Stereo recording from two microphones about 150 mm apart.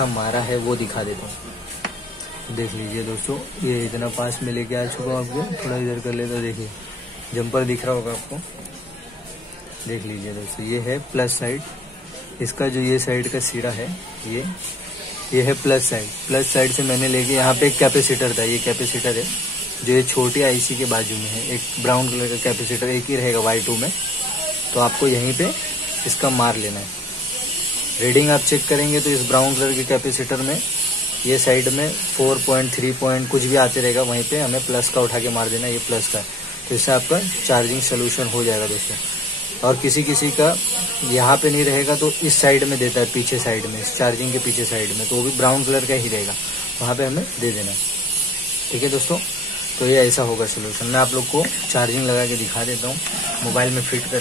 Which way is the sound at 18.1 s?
15° left (ahead or behind).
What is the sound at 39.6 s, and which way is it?
Speech, 25° left (ahead or behind).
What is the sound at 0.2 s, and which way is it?
Speech, 35° left (ahead or behind).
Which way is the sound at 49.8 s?
25° left (ahead or behind).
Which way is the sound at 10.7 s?
15° left (ahead or behind).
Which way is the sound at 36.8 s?
20° left (ahead or behind).